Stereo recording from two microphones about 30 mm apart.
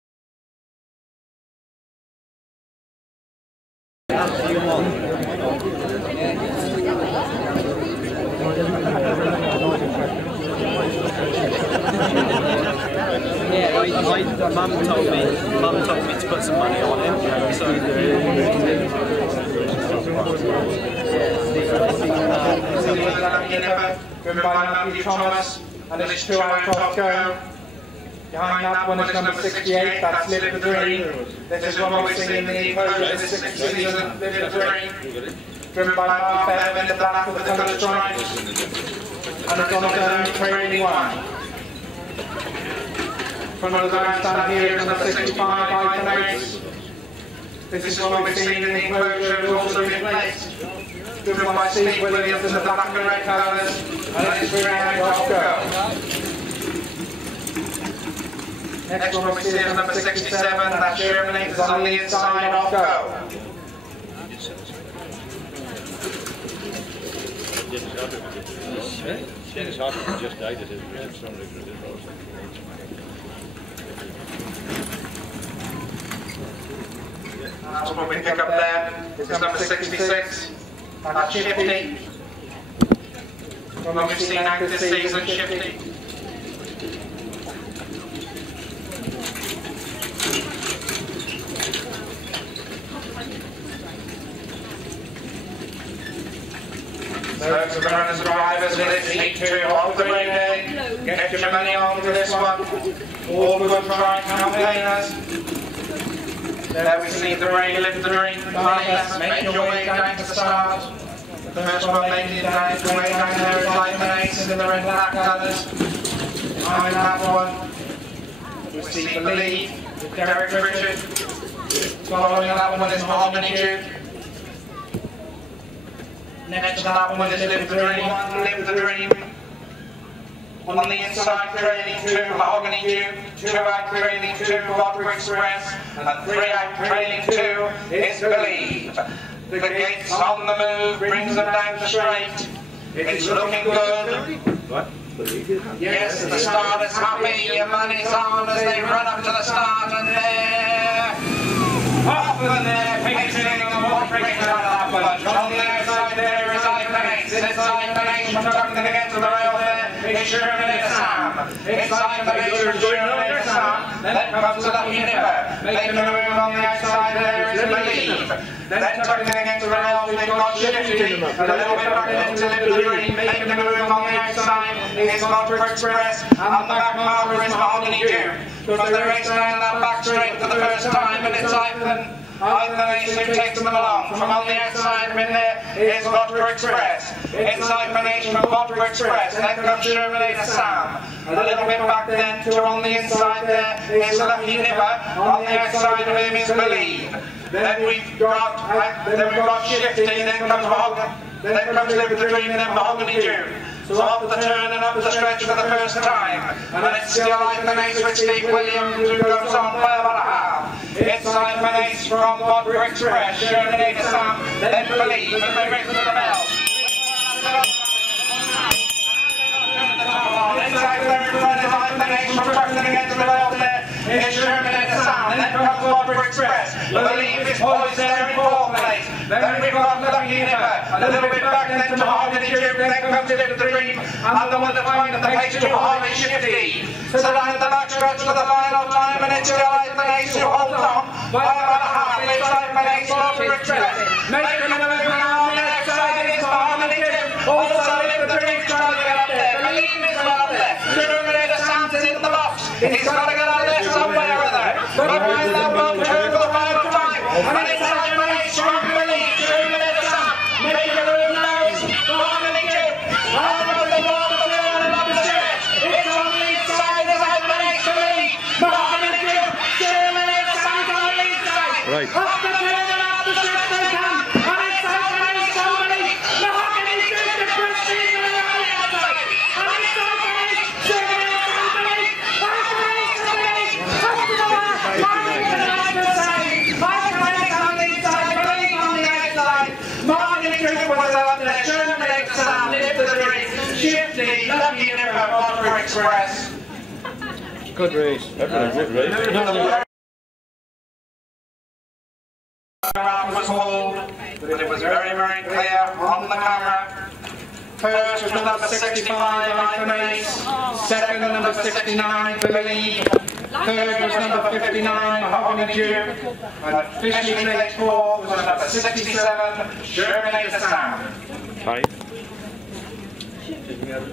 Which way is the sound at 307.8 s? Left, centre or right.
Left.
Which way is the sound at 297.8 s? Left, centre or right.
Left.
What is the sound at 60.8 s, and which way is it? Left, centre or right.
A man's voice, centre.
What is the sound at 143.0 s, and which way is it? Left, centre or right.
A man's voice, centre.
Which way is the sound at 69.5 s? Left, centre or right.
Centre.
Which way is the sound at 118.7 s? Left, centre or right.
Centre.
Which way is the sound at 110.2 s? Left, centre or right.
Centre.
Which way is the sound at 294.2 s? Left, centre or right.
Centre.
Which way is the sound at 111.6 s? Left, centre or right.
Centre.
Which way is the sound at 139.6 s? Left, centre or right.
Centre.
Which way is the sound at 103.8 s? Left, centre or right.
Centre.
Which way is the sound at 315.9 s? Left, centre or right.
Left.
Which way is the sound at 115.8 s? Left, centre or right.
Centre.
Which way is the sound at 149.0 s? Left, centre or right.
Left.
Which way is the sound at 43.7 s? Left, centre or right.
Centre.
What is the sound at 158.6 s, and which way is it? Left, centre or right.
A man's voice, centre.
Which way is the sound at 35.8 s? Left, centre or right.
Centre.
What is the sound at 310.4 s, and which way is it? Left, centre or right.
A man's voice, left.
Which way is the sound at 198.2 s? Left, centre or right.
Centre.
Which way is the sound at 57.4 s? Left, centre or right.
Centre.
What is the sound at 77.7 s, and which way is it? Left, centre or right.
A man's voice, centre.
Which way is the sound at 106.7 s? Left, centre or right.
Centre.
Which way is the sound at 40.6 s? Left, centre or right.
Centre.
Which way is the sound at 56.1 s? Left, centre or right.
Centre.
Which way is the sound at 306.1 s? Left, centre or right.
Left.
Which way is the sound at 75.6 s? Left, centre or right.
Centre.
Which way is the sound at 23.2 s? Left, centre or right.
Centre.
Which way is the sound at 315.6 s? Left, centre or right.
Left.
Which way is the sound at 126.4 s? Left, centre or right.
Centre.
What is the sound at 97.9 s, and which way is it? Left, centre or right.
A man's voice, centre.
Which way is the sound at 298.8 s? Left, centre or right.
Centre.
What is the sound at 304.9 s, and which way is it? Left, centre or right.
A man's voice, left.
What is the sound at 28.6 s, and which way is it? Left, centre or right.
A man's voice, centre.